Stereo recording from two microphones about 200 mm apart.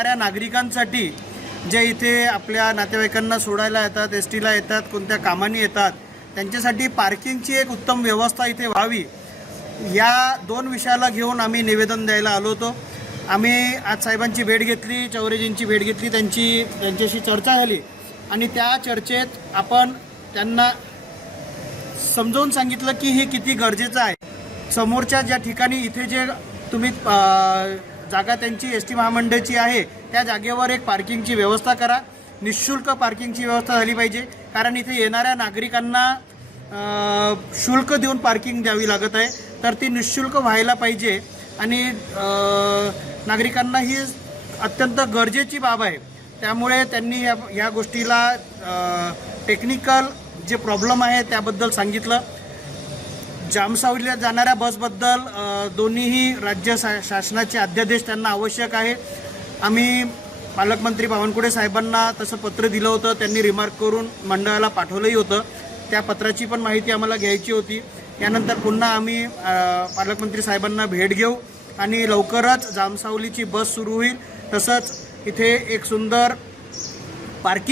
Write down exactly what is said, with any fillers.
नागरिकांसाठी जे इथे आपल्या नातेवाईकांना सोडायला येतात, एस टीला येतात, कोणत्या कामाने येतात, त्यांच्यासाठी पार्किंगची एक उत्तम व्यवस्था इथे व्हावी, या दोन विषयाला घेऊन आम्ही निवेदन द्यायला आलो होतो. आम्ही आज साहेबांची भेट घेतली, चौरेजींची भेट घेतली, त्यांची त्यांच्याशी चर्चा झाली आणि त्या चर्चेत आपण त्यांना समजावून सांगितलं की हे किती गरजेचं आहे. समोरच्या ज्या ठिकाणी इथे जे तुम्ही जागा त्यांची एस टी महामंडळाची आहे त्या जागेवर एक पार्किंगची व्यवस्था करा, निःशुल्क पार्किंगची व्यवस्था झाली पाहिजे, कारण इथे येणाऱ्या नागरिकांना शुल्क देऊन पार्किंग द्यावी लागत आहे, तर ती निःशुल्क व्हायला पाहिजे आणि नागरिकांना ही अत्यंत गरजेची बाब आहे. त्यामुळे त्यांनी या या गोष्टीला टेक्निकल जे प्रॉब्लेम आहे त्याबद्दल सांगितलं. जामसावलीला जाणाऱ्या बसबद्दल दोन्हीही राज्य शा शासनाचे अध्यादेश त्यांना आवश्यक आहे. आम्ही पालकमंत्री बावनकुळे साहेबांना तसं पत्र दिलं होतं, त्यांनी रिमार्क करून मंडळाला पाठवलंही होतं. त्या पत्राची पण माहिती आम्हाला घ्यायची होती. यानंतर पुन्हा आम्ही पालकमंत्री साहेबांना भेट घेऊ आणि लवकरच जामसावलीची बस सुरू होईल. तसंच इथे एक सुंदर पार्किंग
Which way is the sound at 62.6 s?
5° right (ahead or behind).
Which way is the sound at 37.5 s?
5° right (ahead or behind).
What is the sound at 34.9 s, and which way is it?
Speech, 10° left (ahead or behind).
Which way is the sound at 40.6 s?
10° left (ahead or behind).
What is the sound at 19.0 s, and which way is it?
Speech, 25° right (ahead or behind).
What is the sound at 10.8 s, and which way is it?
Speech, 10° left (ahead or behind).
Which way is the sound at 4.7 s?
5° right (ahead or behind).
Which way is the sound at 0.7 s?
10° left (ahead or behind).